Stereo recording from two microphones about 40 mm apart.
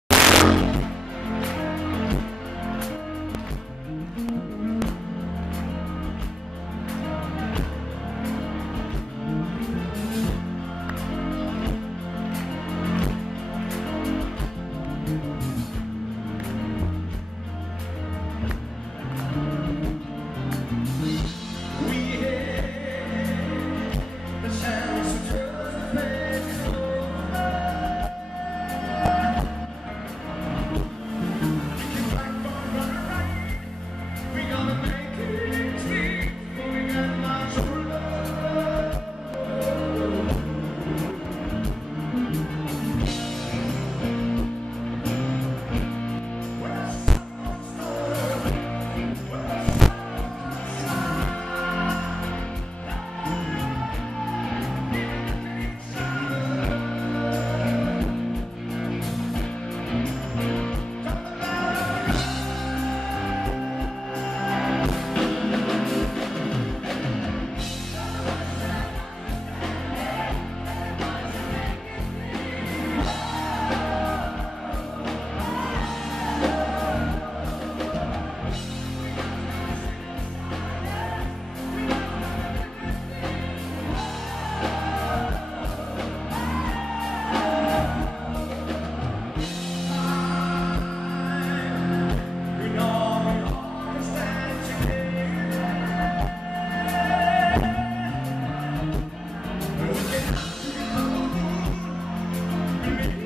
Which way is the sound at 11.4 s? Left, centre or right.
Centre.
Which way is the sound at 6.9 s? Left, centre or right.
Centre.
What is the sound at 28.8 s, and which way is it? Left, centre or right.
Music, centre.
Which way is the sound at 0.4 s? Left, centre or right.
Centre.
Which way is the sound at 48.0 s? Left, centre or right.
Centre.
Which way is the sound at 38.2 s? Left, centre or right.
Centre.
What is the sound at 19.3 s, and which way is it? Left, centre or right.
Music, centre.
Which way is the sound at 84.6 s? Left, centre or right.
Centre.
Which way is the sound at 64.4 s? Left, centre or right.
Centre.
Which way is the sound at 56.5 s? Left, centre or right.
Centre.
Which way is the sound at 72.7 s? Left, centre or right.
Centre.